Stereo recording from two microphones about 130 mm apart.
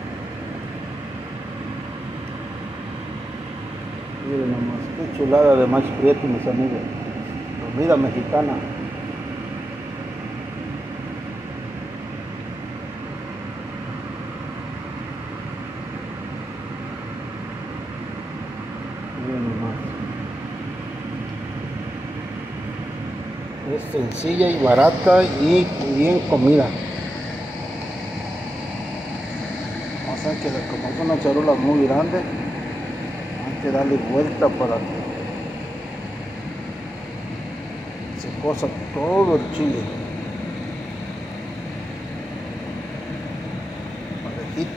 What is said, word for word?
Miren nomás, qué chulada de maíz prieto, mis amigos. Comida mexicana. Miren nomás. Es sencilla y barata y bien comida. Vamos a ver que como es una charola muy grande, hay que darle vuelta para que se cosa todo el chile.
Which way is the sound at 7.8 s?
20° right (ahead or behind).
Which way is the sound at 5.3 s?
15° right (ahead or behind).